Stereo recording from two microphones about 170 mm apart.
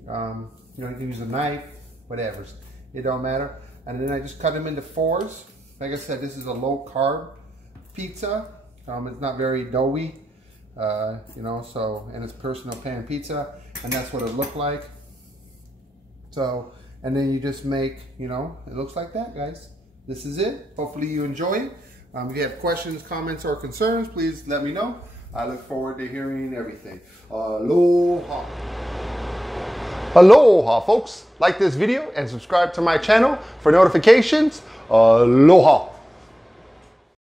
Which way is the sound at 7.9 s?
40° right (ahead or behind).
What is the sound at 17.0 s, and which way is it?
Speech, 25° right (ahead or behind).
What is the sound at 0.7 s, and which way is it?
Speech, 35° right (ahead or behind).